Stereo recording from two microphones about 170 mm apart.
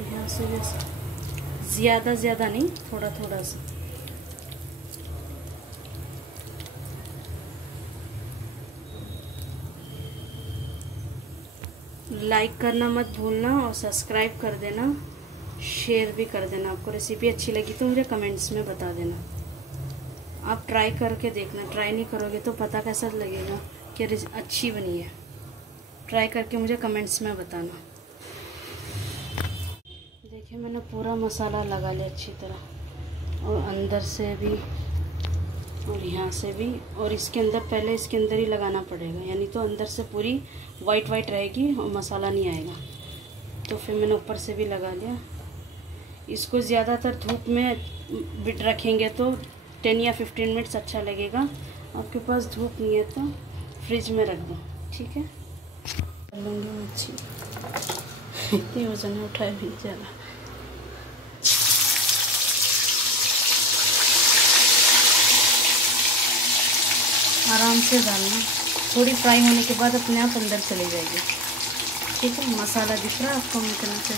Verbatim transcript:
यहाँ से जैसे ज़्यादा ज़्यादा नहीं, थोड़ा थोड़ा सा। लाइक करना मत भूलना और सब्सक्राइब कर देना, शेयर भी कर देना। आपको रेसिपी अच्छी लगी तो मुझे कमेंट्स में बता देना। आप ट्राई करके देखना, ट्राई नहीं करोगे तो पता कैसा लगेगा कि अच्छी बनी है। ट्राई करके मुझे कमेंट्स में बताना। देखिए मैंने पूरा मसाला लगा लिया अच्छी तरह, और अंदर से भी और यहाँ से भी, और इसके अंदर पहले इसके अंदर ही लगाना पड़ेगा, यानी तो अंदर से पूरी वाइट वाइट रहेगी और मसाला नहीं आएगा। तो फिर मैंने ऊपर से भी लगा लिया। इसको ज़्यादातर धूप में बिट रखेंगे तो टेन या फिफ्टीन मिनट्स अच्छा लगेगा। आपके पास धूप नहीं है तो फ्रिज में रख दो, ठीक है। लूँगी मच्छी, इतनी वजन उठाए भी ज़्यादा। आराम से डालना, थोड़ी फ्राई होने के बाद अपने आप अंदर चले जाएगी, ठीक है। मसाला दिख रहा है आपको कितना से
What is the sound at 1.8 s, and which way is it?
A woman's voice, 55° right (ahead or behind).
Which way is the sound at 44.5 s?
45° right (ahead or behind).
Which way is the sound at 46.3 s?
45° right (ahead or behind).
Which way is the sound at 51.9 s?
60° right (ahead or behind).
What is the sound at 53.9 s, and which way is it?
A woman's voice, 45° right (ahead or behind).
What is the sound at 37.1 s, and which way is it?
A woman's voice, 45° right (ahead or behind).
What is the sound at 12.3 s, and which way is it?
A woman's voice, 60° right (ahead or behind).